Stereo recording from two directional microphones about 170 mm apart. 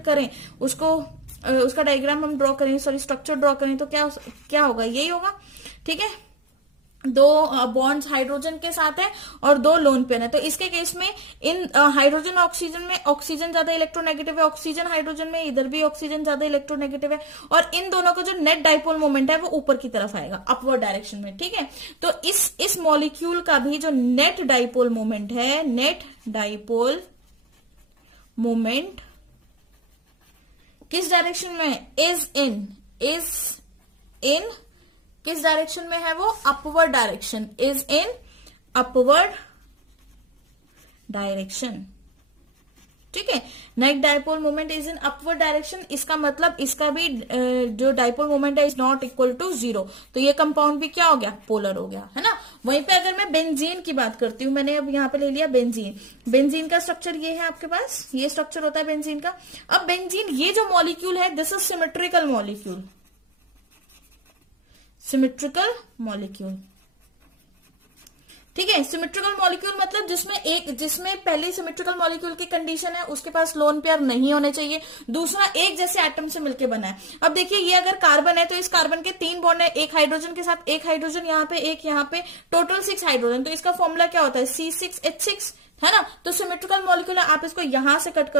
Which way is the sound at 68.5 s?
45° right (ahead or behind).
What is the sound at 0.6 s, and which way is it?
A woman's voice, 45° right (ahead or behind).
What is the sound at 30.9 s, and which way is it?
A woman's voice, 40° right (ahead or behind).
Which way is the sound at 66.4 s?
45° right (ahead or behind).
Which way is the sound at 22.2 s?
35° right (ahead or behind).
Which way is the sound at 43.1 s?
35° right (ahead or behind).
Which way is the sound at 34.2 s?
30° right (ahead or behind).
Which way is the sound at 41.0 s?
35° right (ahead or behind).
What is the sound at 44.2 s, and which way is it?
A woman's voice, 50° right (ahead or behind).